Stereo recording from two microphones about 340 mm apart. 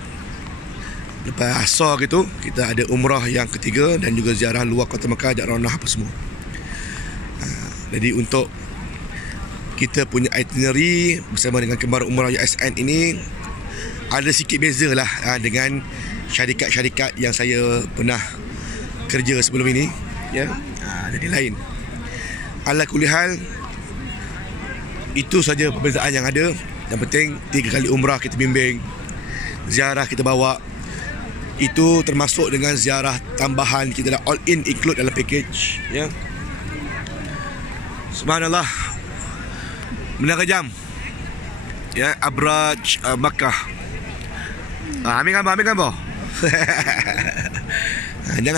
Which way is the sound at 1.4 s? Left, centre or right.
Centre.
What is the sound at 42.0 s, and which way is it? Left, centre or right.
A man's voice, centre.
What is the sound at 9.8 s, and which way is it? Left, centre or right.
Speech, centre.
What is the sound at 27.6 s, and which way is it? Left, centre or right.
Speech, centre.